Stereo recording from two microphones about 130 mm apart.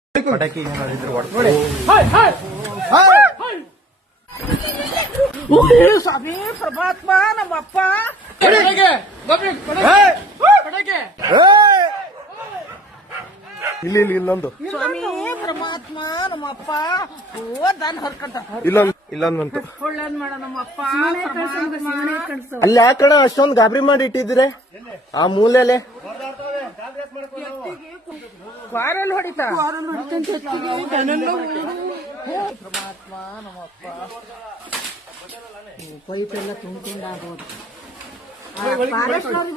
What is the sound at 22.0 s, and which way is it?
A woman's voice, 10° right (ahead or behind).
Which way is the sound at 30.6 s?
55° right (ahead or behind).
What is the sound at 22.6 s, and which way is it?
A man's voice, 25° left (ahead or behind).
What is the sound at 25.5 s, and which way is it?
Speech, 20° left (ahead or behind).